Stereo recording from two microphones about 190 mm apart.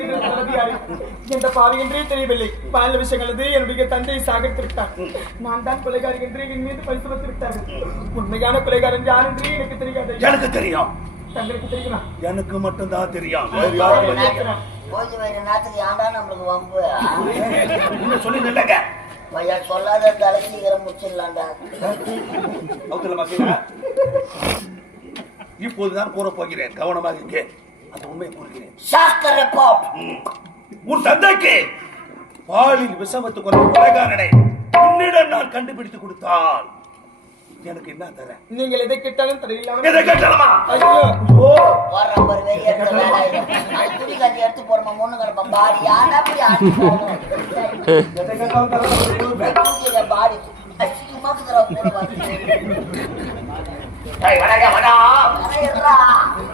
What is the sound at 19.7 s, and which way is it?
Speech, 15° left (ahead or behind).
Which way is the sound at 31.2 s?
Centre (ahead or behind).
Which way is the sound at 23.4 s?
10° right (ahead or behind).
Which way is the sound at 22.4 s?
65° left (ahead or behind).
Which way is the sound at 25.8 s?
5° right (ahead or behind).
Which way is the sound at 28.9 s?
10° left (ahead or behind).